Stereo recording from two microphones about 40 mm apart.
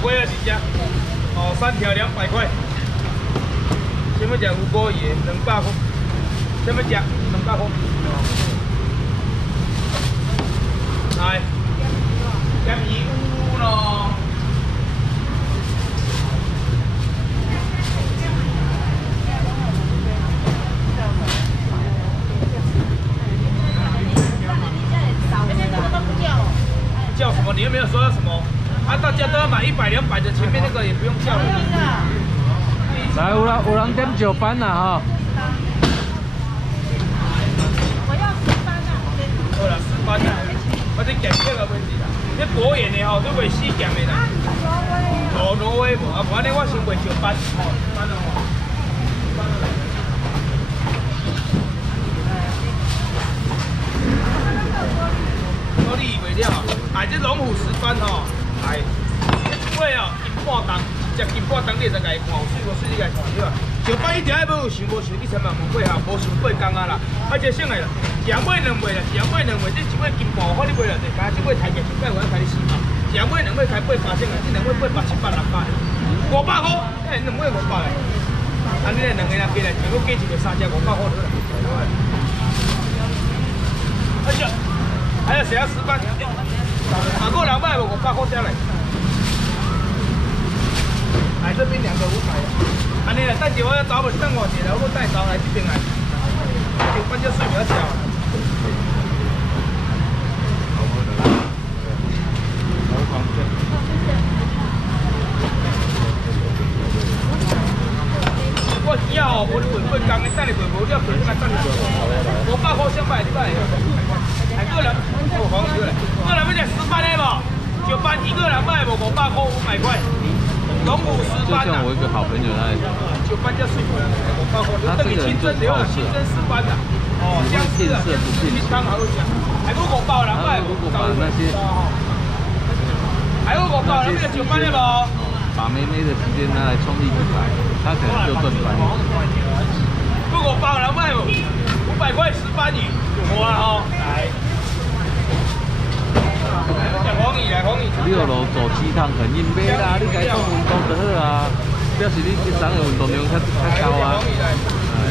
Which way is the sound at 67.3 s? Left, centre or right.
Centre.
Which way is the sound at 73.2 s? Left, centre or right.
Centre.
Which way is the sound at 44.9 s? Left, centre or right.
Centre.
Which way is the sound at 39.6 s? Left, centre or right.
Centre.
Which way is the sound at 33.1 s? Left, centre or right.
Centre.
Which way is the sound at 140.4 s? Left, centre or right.
Centre.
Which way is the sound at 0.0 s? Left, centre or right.
Centre.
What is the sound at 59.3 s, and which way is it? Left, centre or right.
Vehicle, centre.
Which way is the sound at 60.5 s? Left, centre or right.
Centre.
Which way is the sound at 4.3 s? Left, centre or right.
Centre.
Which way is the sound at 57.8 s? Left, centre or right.
Centre.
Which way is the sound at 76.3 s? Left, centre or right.
Centre.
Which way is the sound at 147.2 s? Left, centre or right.
Centre.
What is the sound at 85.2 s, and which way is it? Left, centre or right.
Speech, left.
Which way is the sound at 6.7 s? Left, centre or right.
Centre.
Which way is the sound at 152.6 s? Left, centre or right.
Centre.